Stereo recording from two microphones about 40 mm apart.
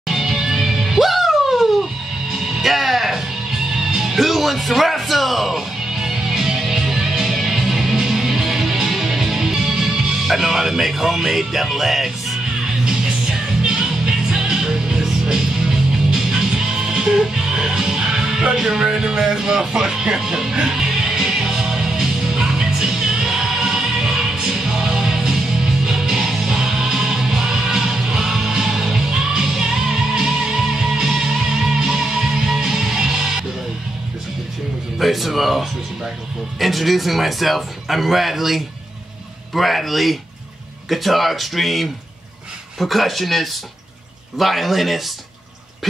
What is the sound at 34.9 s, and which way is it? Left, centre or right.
Music, centre.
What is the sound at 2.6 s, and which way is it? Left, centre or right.
Music, centre.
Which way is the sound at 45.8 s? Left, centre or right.
Centre.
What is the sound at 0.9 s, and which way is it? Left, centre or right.
Music, centre.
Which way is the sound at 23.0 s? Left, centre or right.
Centre.